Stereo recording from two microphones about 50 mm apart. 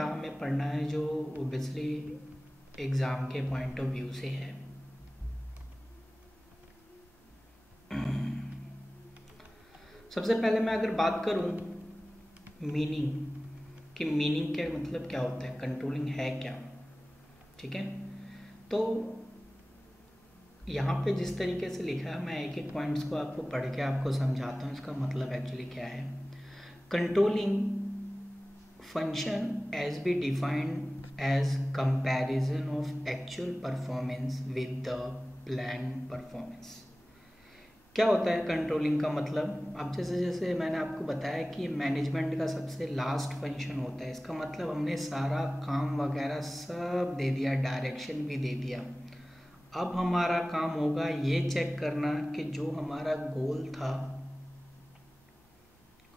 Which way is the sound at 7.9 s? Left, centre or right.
Centre.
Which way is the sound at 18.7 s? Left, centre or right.
Centre.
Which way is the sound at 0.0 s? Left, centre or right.
Centre.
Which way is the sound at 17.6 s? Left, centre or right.
Centre.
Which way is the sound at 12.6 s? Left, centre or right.
Centre.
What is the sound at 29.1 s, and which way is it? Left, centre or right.
A woman's voice, centre.